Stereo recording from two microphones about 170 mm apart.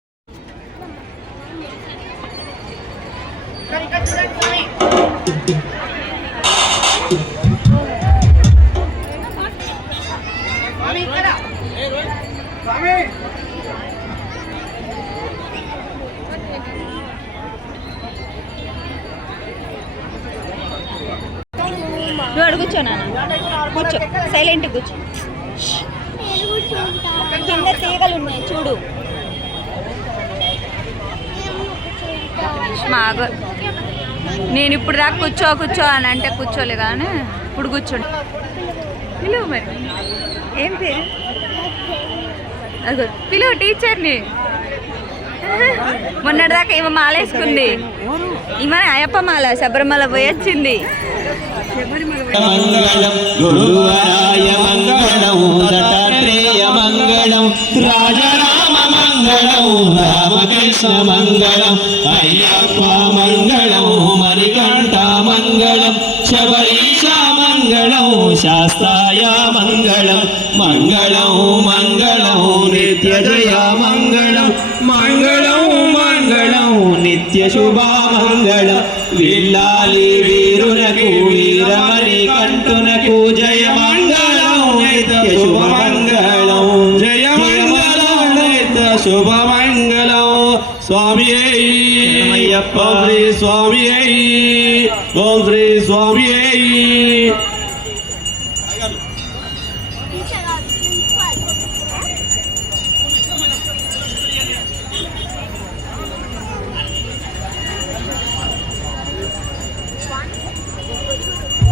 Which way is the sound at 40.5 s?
10° left (ahead or behind).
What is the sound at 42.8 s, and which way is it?
Speech, 20° left (ahead or behind).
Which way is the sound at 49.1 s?
10° right (ahead or behind).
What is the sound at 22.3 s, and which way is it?
Speech, 30° left (ahead or behind).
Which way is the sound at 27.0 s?
35° left (ahead or behind).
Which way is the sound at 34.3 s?
10° left (ahead or behind).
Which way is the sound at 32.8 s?
10° left (ahead or behind).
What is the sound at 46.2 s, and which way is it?
A woman's voice, 10° left (ahead or behind).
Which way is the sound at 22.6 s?
50° left (ahead or behind).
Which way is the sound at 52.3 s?
40° right (ahead or behind).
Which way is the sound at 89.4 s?
40° right (ahead or behind).